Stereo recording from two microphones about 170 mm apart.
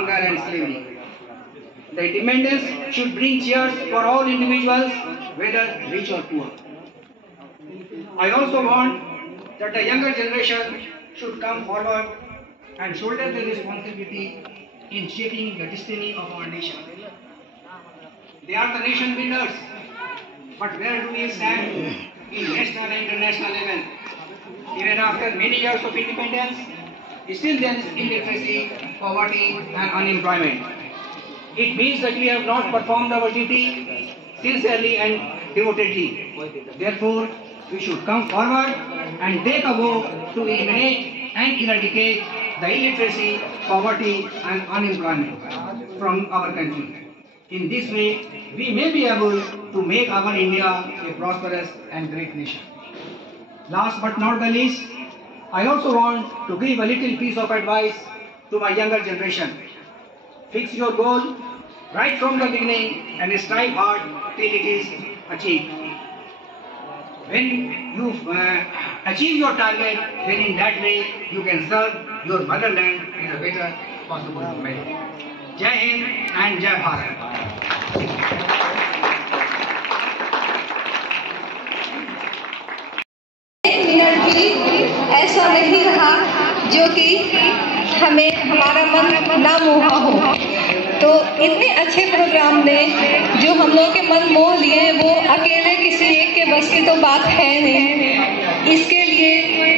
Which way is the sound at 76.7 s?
20° left (ahead or behind).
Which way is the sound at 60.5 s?
Centre (ahead or behind).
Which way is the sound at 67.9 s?
20° left (ahead or behind).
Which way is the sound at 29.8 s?
Centre (ahead or behind).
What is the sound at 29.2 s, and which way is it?
A man's voice, 20° left (ahead or behind).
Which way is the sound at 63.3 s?
Centre (ahead or behind).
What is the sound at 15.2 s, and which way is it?
Speech, 20° right (ahead or behind).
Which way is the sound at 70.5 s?
Centre (ahead or behind).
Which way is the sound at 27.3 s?
Centre (ahead or behind).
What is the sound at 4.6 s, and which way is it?
A man's voice, 20° left (ahead or behind).